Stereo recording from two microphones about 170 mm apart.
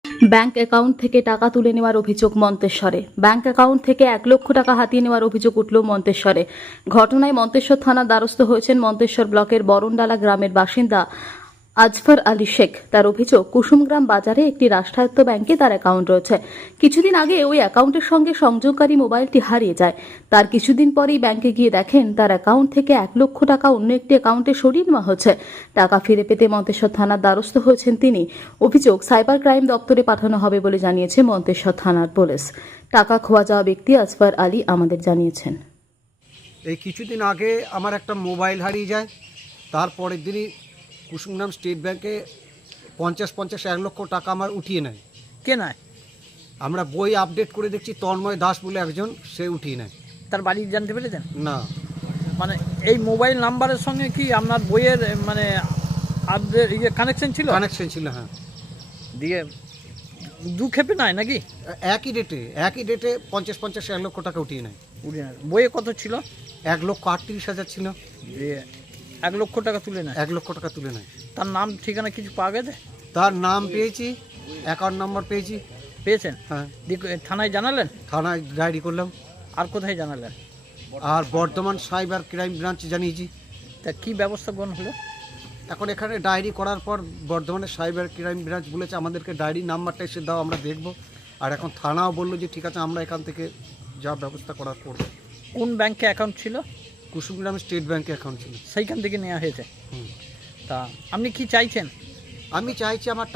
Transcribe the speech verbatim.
Bank account থেকে টাকা তুলে নেওয়ার অভিযোগ মন্তেশ্বরে। ব্যাংক অ্যাকাউন্ট থেকে এক লক্ষ টাকা হাতিয়ে নেওয়ার অভিযোগ উঠল মন্তেশ্বরে। ঘটনায় মন্তেশ্বর থানার দ্বারস্থ হয়েছেন মন্তেশ্বর ব্লকের বরণডালা গ্রামের বাসিন্দা আজফর আলী শেখ। তার অভিযোগ, কুসুমগ্রাম বাজারে একটি রাষ্ট্রায়ত্ত ব্যাংকে তার অ্যাকাউন্ট রয়েছে। কিছুদিন আগে ওই অ্যাকাউন্টের সঙ্গে সংযোগকারী মোবাইলটি হারিয়ে যায়। তার কিছুদিন পরেই ব্যাংকে গিয়ে দেখেন তার অ্যাকাউন্ট থেকে এক লক্ষ টাকা অন্য একটি অ্যাকাউন্টে সরিয়ে নেওয়া হচ্ছে। টাকা ফিরে পেতে মন্তেশ্বর থানার দ্বারস্থ হয়েছেন তিনি। অভিযোগ সাইবার ক্রাইম দপ্তরে পাঠানো হবে বলে জানিয়েছে মন্তেশ্বর থানার পুলিশ। টাকা খোয়া যাওয়া ব্যক্তি আজফর আলী আমাদের জানিয়েছেন, এই কিছুদিন আগে আমার একটা মোবাইল হারিয়ে যায়। তারপরের দিনই কুসুমগ্রাম স্টেট ব্যাংকে পঞ্চাশ পঞ্চাশ এক লক্ষ টাকা আমার উঠিয়ে নেয়। কে নেয়? আমরা বই আপডেট করে দেখছি তন্ময় দাস বলে একজন, সে উঠিয়ে নেয়। তার বাড়ি জানতে পেরেছেন? না। মানে এই মোবাইল নাম্বারের সঙ্গে কি আপনার বইয়ের মানে আপডেট ইয়ে কানেকশন ছিল? কানেকশন ছিল, হ্যাঁ। দিয়ে দু খেপে নেয় নাকি? একই ডেটে একই ডেটে পঞ্চাশ পঞ্চাশ এক লক্ষ টাকা উঠিয়ে নেয়। উঠিয়ে নেয়। বইয়ে কত ছিল? এক লক্ষ আটত্রিশ হাজার ছিল। দিয়ে এক লক্ষ টাকা তুলে নেয়। এক লক্ষ টাকা তুলে নেয়। তার নাম ঠিকানা কিছু পাওয়া গেছে? তার নাম পেয়েছি, অ্যাকাউন্ট নাম্বার পেয়েছি। পেয়েছেন? হ্যাঁ। থানায় জানালেন? থানায় ডায়েরি করলাম। আর কোথায় জানালেন? আর বর্ধমান সাইবার ক্রাইম ব্রাঞ্চে জানিয়েছি। তা কী ব্যবস্থা গ্রহণ হলো? এখন এখানে ডায়েরি করার পর বর্ধমানের সাইবার ক্রাইম ব্রাঞ্চ বলেছে আমাদেরকে ডায়েরি নাম্বারটা এসে দাও, আমরা দেখব। আর এখন থানাও বললো যে ঠিক আছে, আমরা এখান থেকে যা ব্যবস্থা করার করব। কোন ব্যাংকে অ্যাকাউন্ট ছিল? কুসুমগ্রাম স্টেট ব্যাংকে অ্যাকাউন্ট ছিল। সেইখান থেকে নেওয়া হয়েছে। তা আপনি কি চাইছেন? আমি চাইছি আমার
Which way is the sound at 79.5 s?
10° right (ahead or behind).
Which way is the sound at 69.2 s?
10° right (ahead or behind).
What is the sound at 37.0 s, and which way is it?
Speech, 5° left (ahead or behind).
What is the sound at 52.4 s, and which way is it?
Speech, 20° left (ahead or behind).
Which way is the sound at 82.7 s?
5° left (ahead or behind).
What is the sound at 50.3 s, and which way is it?
Speech, 15° left (ahead or behind).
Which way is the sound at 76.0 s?
10° right (ahead or behind).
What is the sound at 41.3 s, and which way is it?
A man's voice, centre (ahead or behind).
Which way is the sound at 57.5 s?
Centre (ahead or behind).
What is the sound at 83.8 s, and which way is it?
Speech, 10° right (ahead or behind).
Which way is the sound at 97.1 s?
5° left (ahead or behind).